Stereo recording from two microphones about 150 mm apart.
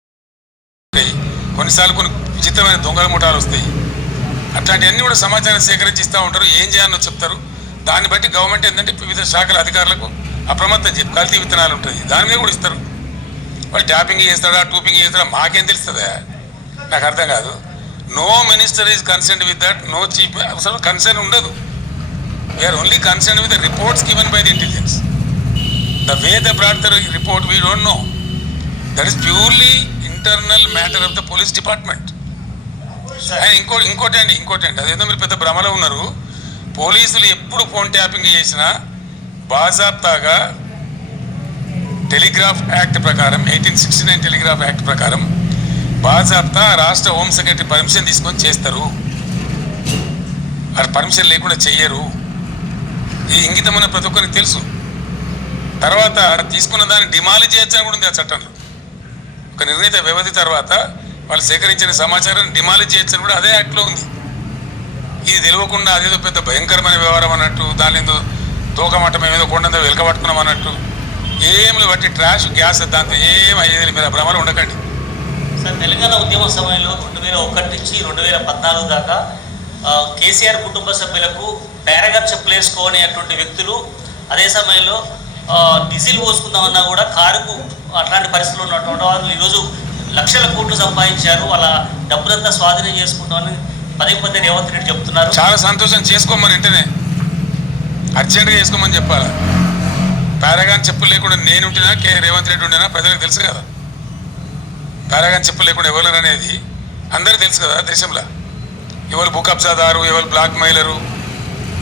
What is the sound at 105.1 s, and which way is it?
A man's voice, 25° left (ahead or behind).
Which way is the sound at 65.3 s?
30° left (ahead or behind).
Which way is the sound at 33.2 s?
30° left (ahead or behind).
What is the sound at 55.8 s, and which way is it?
A man's voice, 30° left (ahead or behind).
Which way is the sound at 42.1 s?
30° left (ahead or behind).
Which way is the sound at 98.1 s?
30° left (ahead or behind).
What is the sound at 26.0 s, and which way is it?
A man's voice, 30° left (ahead or behind).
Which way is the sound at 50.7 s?
30° left (ahead or behind).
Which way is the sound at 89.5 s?
30° left (ahead or behind).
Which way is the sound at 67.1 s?
30° left (ahead or behind).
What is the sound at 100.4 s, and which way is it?
A man's voice, 30° left (ahead or behind).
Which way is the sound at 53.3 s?
30° left (ahead or behind).